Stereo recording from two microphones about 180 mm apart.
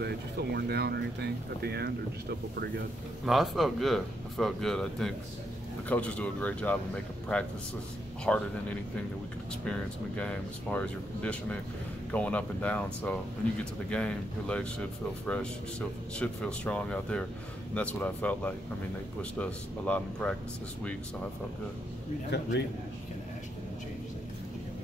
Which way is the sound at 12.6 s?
10° left (ahead or behind).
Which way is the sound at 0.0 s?
65° right (ahead or behind).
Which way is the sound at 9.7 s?
5° left (ahead or behind).